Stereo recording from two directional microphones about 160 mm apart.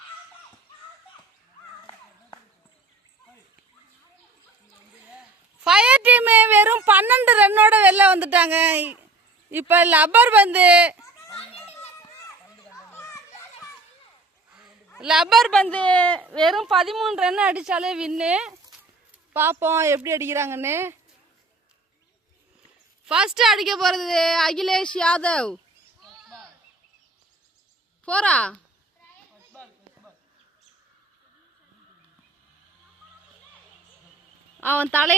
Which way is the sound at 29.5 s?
10° left (ahead or behind).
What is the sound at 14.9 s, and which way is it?
Speech, 5° right (ahead or behind).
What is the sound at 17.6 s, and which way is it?
Speech, 5° right (ahead or behind).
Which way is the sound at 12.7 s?
15° left (ahead or behind).